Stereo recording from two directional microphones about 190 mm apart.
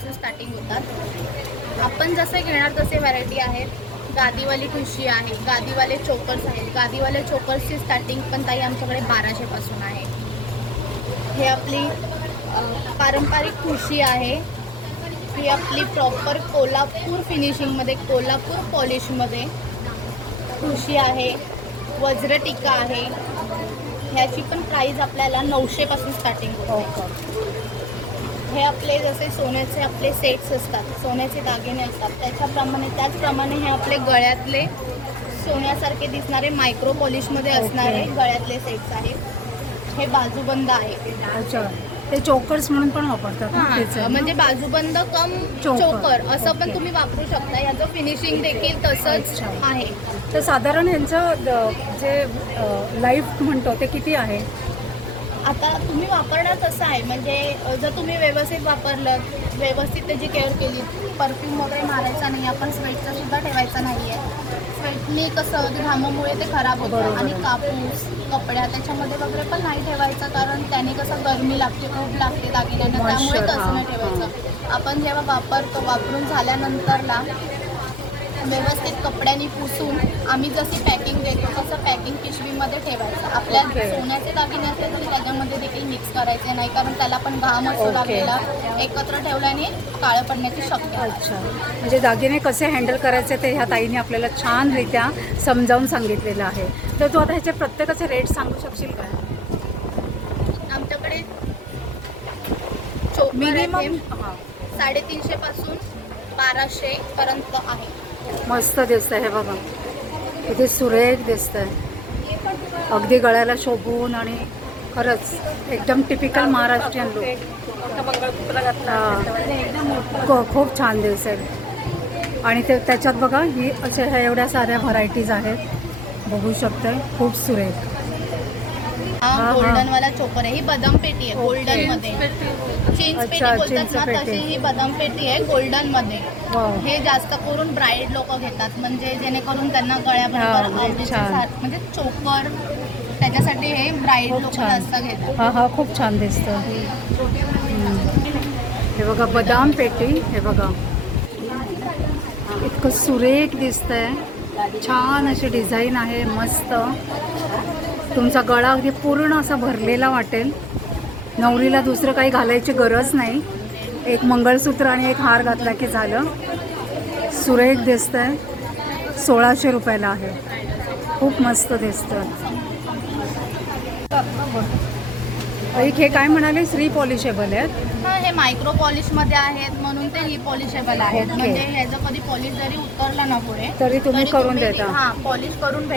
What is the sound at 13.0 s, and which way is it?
Speech, 40° left (ahead or behind).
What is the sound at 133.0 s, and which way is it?
A woman's voice, 40° left (ahead or behind).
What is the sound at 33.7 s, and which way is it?
Speech, 45° left (ahead or behind).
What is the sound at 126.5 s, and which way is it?
A woman's voice, 10° right (ahead or behind).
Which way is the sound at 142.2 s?
40° left (ahead or behind).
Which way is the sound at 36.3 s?
45° left (ahead or behind).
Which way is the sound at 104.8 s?
50° left (ahead or behind).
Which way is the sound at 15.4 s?
40° left (ahead or behind).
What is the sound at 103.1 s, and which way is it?
Speech, 50° left (ahead or behind).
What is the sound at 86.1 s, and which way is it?
Speech, 25° left (ahead or behind).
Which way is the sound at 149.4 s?
5° right (ahead or behind).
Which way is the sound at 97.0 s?
5° right (ahead or behind).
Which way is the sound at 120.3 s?
10° right (ahead or behind).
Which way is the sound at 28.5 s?
35° left (ahead or behind).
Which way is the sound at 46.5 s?
50° left (ahead or behind).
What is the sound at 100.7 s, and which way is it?
Vehicle, 55° left (ahead or behind).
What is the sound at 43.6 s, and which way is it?
Speech, 55° left (ahead or behind).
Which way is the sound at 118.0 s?
10° left (ahead or behind).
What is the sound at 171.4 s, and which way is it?
A woman's voice, 15° right (ahead or behind).